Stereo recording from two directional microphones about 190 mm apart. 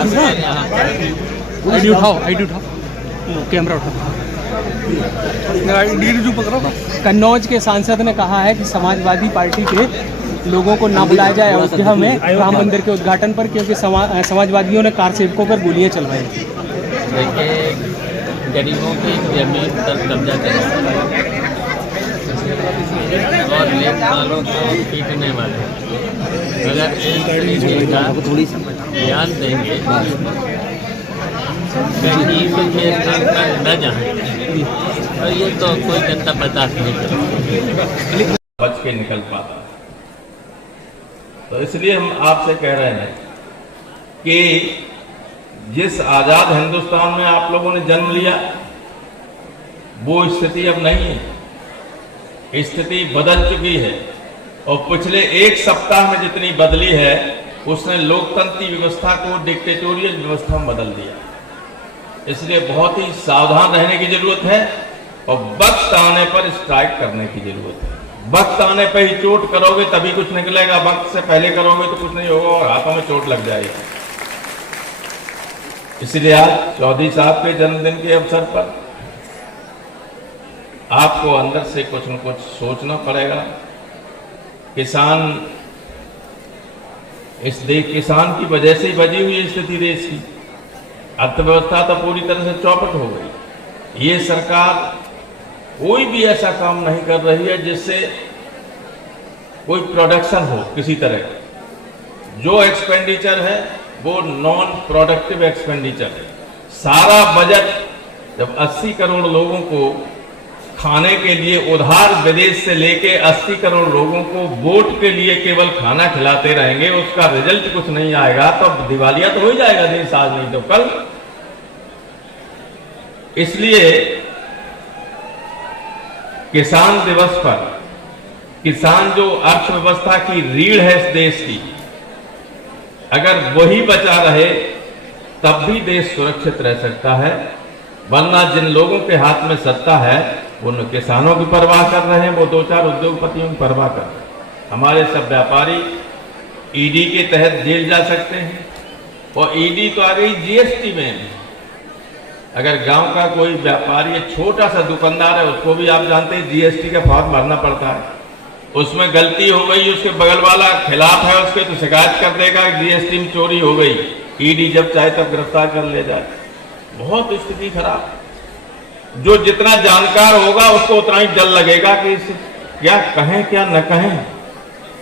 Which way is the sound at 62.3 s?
40° right (ahead or behind).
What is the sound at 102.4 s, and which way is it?
A man's voice, 40° right (ahead or behind).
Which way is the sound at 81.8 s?
40° right (ahead or behind).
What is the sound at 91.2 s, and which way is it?
A man's voice, 40° right (ahead or behind).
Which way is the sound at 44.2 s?
40° right (ahead or behind).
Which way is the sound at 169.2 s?
35° right (ahead or behind).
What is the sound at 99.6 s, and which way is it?
A man's voice, 35° right (ahead or behind).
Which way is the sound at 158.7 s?
35° right (ahead or behind).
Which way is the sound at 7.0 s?
30° right (ahead or behind).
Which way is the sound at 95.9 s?
35° right (ahead or behind).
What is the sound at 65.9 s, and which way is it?
A man's voice, 40° right (ahead or behind).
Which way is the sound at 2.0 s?
15° right (ahead or behind).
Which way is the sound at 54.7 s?
40° right (ahead or behind).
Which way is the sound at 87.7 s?
35° right (ahead or behind).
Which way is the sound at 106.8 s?
40° right (ahead or behind).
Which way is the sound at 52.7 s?
40° right (ahead or behind).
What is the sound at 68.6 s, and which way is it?
A man's voice, 40° right (ahead or behind).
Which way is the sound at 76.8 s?
40° right (ahead or behind).